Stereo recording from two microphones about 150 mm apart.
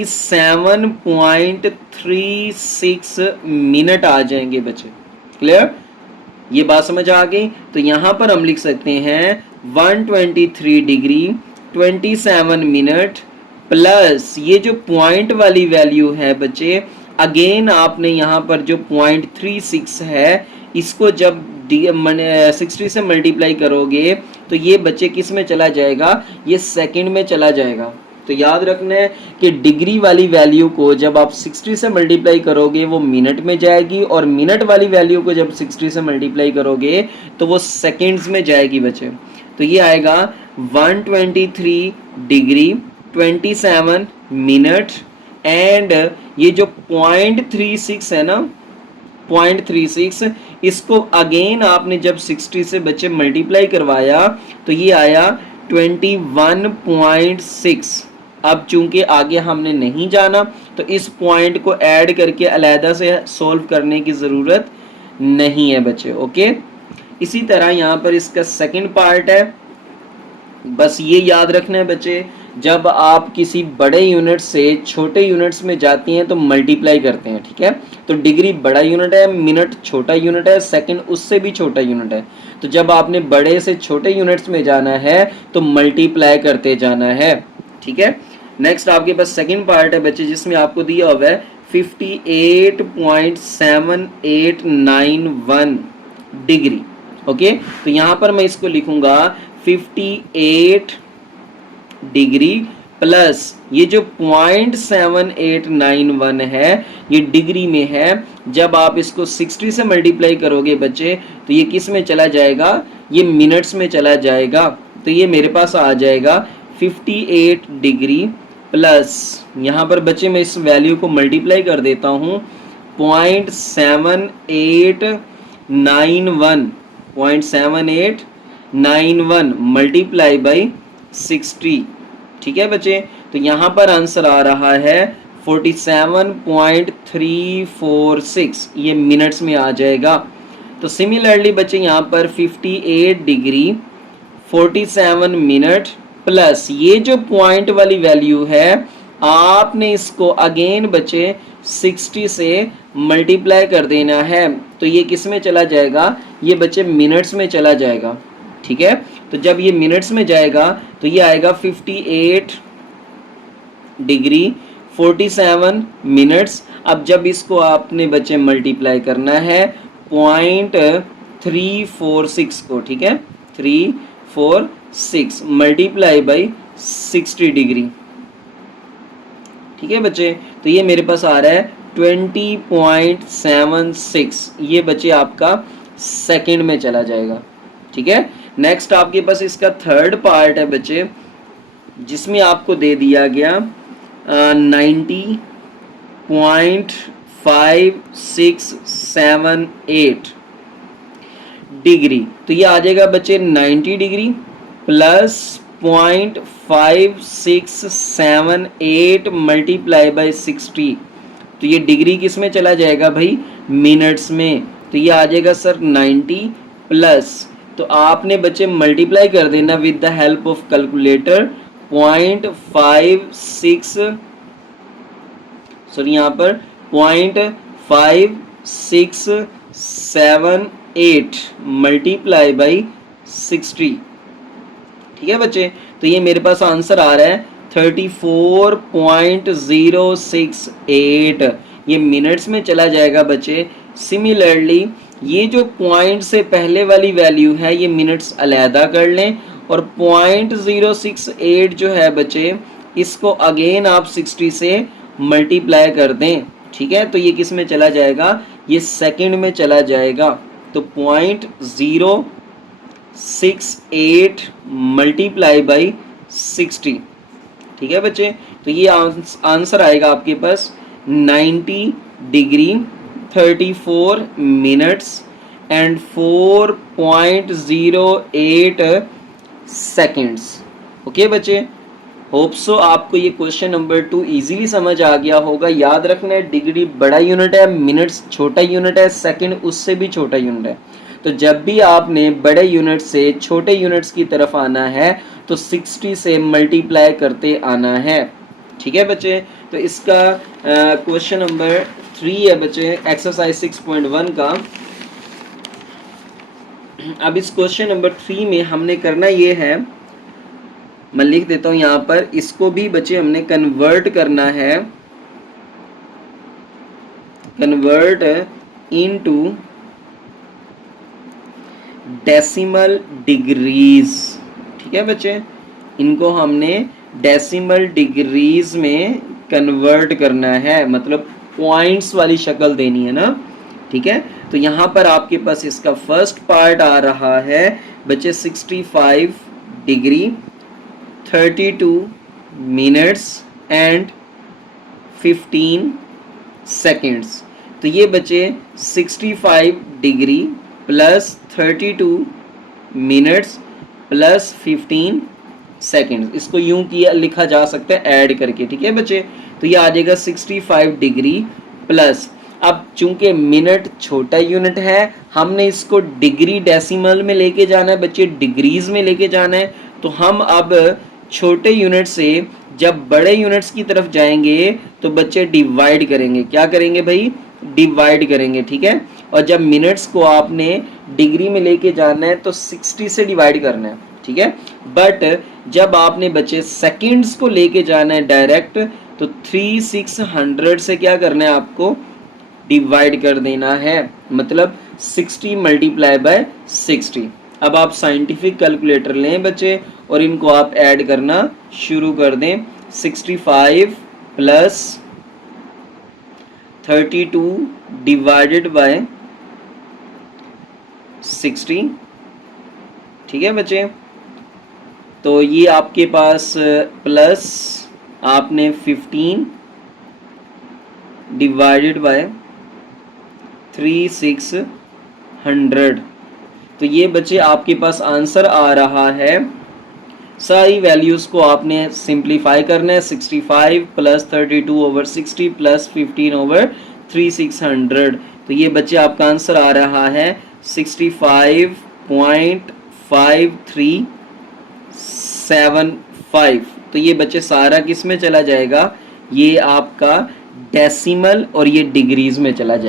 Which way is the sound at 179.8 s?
40° right (ahead or behind).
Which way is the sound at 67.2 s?
55° right (ahead or behind).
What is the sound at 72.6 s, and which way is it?
Speech, 35° right (ahead or behind).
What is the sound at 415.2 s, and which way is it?
Speech, 50° right (ahead or behind).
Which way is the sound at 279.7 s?
20° right (ahead or behind).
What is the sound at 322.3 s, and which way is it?
Speech, 65° right (ahead or behind).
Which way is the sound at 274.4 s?
60° right (ahead or behind).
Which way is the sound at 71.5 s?
55° right (ahead or behind).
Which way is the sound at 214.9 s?
50° right (ahead or behind).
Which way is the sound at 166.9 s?
45° right (ahead or behind).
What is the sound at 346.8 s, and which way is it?
Speech, 60° right (ahead or behind).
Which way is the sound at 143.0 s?
50° right (ahead or behind).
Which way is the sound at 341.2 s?
65° right (ahead or behind).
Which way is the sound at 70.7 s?
55° right (ahead or behind).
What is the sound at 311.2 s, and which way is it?
Speech, 65° right (ahead or behind).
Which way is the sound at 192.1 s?
40° right (ahead or behind).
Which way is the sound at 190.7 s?
55° right (ahead or behind).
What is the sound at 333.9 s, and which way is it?
Speech, 60° right (ahead or behind).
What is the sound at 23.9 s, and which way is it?
A man's voice, 50° right (ahead or behind).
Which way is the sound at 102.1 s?
50° right (ahead or behind).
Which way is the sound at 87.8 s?
60° right (ahead or behind).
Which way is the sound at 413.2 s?
50° right (ahead or behind).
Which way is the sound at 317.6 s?
80° right.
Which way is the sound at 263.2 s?
40° right (ahead or behind).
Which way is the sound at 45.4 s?
45° right (ahead or behind).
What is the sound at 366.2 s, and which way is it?
Speech, 45° right (ahead or behind).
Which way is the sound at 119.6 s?
45° right (ahead or behind).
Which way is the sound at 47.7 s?
45° right (ahead or behind).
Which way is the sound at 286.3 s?
20° right (ahead or behind).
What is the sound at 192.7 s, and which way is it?
Speech, 60° right (ahead or behind).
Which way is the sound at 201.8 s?
55° right (ahead or behind).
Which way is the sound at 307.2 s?
45° right (ahead or behind).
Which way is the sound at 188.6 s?
55° right (ahead or behind).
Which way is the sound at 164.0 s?
45° right (ahead or behind).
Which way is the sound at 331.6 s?
50° right (ahead or behind).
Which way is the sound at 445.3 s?
55° right (ahead or behind).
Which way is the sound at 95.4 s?
55° right (ahead or behind).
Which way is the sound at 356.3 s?
30° right (ahead or behind).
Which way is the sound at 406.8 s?
50° right (ahead or behind).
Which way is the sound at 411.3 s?
45° right (ahead or behind).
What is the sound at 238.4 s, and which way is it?
Speech, 55° right (ahead or behind).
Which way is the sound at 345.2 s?
60° right (ahead or behind).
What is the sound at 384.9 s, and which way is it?
Speech, 45° right (ahead or behind).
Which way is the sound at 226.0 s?
40° right (ahead or behind).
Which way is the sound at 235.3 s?
40° right (ahead or behind).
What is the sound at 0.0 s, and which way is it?
Speech, 55° right (ahead or behind).